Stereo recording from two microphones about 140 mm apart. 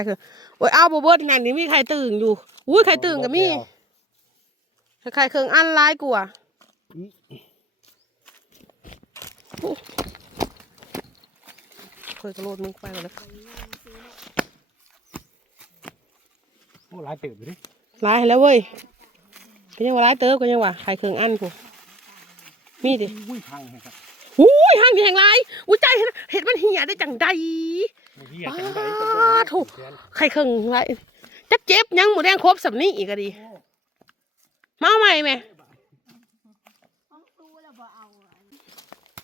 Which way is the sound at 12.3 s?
20° right (ahead or behind).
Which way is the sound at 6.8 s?
50° left (ahead or behind).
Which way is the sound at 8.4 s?
60° left (ahead or behind).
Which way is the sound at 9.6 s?
40° right (ahead or behind).